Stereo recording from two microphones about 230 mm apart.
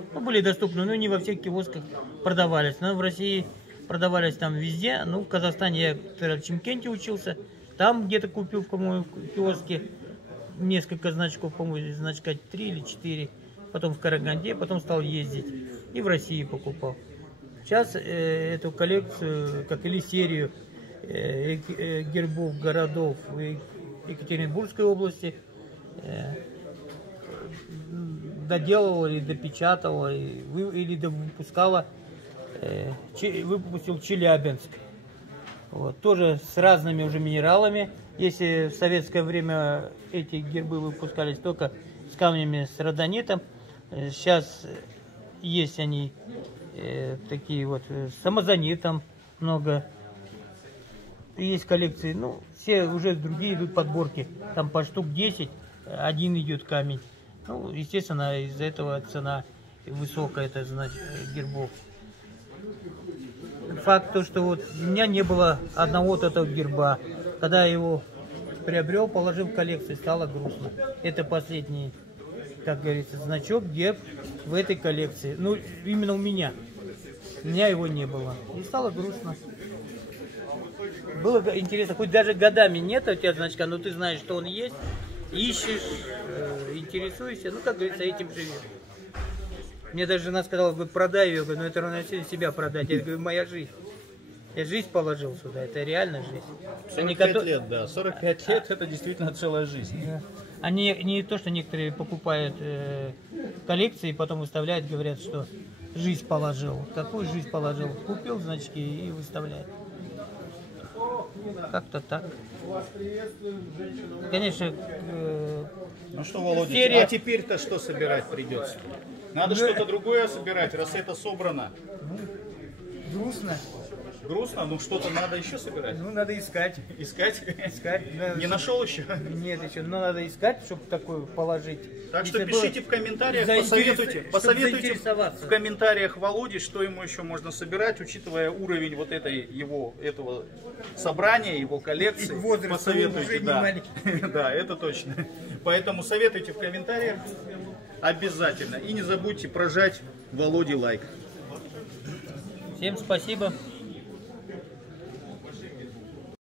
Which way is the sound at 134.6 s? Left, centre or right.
Left.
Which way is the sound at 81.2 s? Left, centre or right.
Centre.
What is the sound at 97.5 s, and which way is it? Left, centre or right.
Speech, right.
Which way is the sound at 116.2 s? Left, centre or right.
Right.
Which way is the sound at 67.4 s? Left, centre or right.
Centre.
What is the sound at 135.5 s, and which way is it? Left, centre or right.
A man's voice, centre.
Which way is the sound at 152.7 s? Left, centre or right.
Centre.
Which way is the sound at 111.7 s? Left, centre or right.
Centre.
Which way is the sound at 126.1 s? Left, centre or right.
Centre.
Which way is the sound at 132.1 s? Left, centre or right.
Right.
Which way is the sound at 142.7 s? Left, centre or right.
Centre.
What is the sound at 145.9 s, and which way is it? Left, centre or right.
Speech, right.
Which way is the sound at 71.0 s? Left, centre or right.
Centre.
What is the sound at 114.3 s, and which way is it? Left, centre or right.
A man's voice, centre.